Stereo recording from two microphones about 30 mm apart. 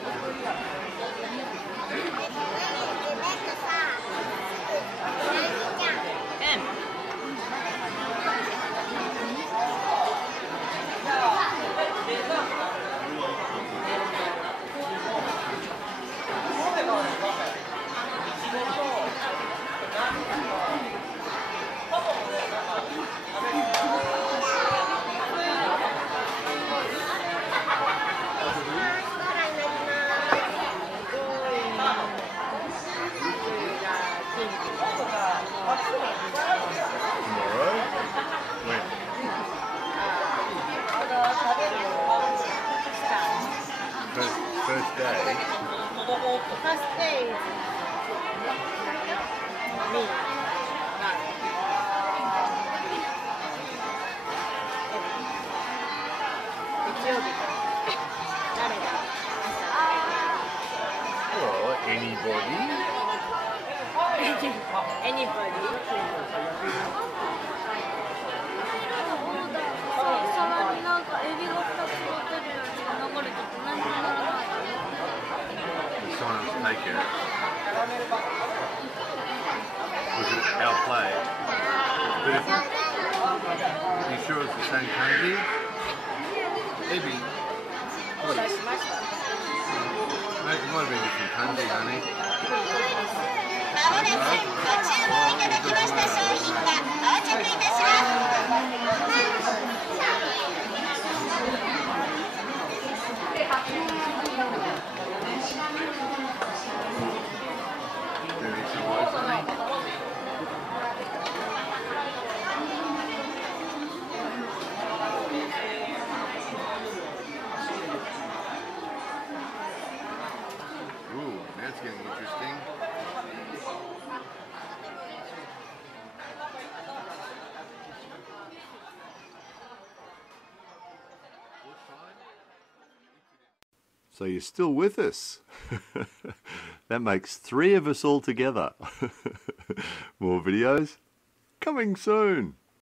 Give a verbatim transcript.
First day. First day. Me. Well, anybody? Anybody? Someone else take it. Was it our play? But if, are you sure it's the same country? Maybe. What? It might have been different country, honey. Ooh, that's getting interesting. So you're still with us. That makes three of us all together. More videos coming soon.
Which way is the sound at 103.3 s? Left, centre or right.
Centre.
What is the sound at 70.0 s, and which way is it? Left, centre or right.
Chatter, centre.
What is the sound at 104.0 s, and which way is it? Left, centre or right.
Chatter, centre.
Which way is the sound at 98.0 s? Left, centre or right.
Centre.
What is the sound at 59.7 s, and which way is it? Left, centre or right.
Music, centre.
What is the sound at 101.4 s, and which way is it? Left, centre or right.
Chatter, centre.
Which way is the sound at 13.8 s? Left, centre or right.
Centre.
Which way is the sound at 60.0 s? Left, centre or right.
Centre.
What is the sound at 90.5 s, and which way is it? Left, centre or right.
Clink, right.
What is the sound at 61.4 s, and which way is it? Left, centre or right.
Chatter, centre.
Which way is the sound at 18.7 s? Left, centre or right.
Centre.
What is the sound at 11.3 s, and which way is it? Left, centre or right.
Chatter, centre.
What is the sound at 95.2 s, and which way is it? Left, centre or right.
Chatter, centre.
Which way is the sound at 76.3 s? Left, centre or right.
Centre.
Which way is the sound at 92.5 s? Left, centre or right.
Centre.